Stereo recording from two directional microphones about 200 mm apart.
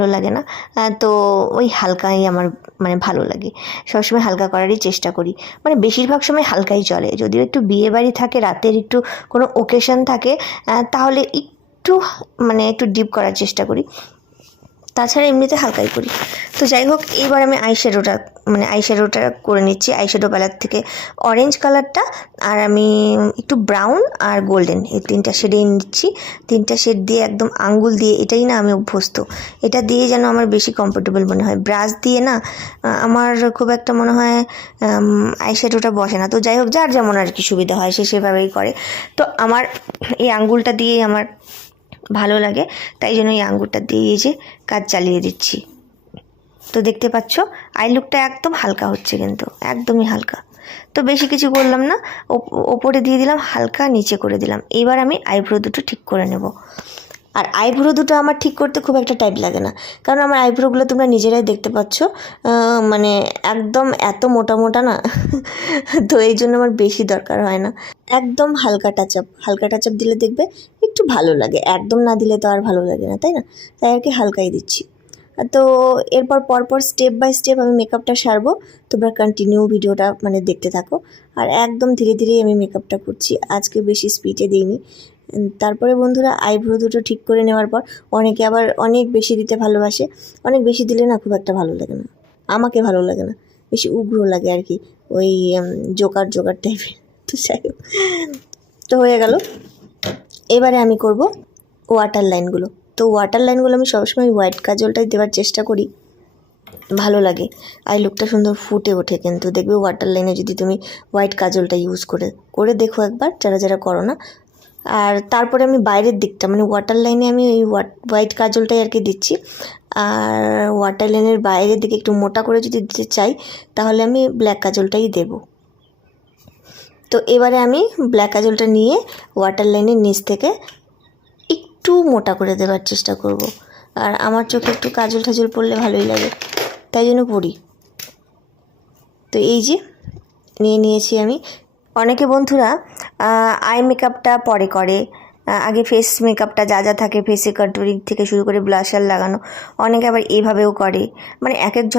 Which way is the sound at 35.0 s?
10° left (ahead or behind).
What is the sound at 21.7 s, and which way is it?
A woman's voice, 20° left (ahead or behind).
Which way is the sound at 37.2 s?
30° left (ahead or behind).